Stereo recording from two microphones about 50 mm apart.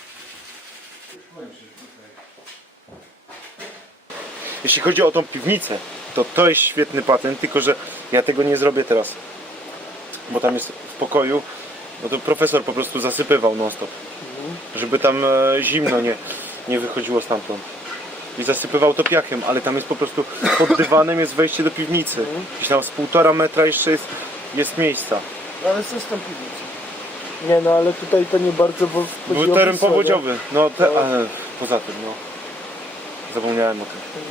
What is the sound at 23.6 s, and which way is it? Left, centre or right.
Speech, right.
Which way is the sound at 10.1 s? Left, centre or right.
Right.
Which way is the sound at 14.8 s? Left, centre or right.
Right.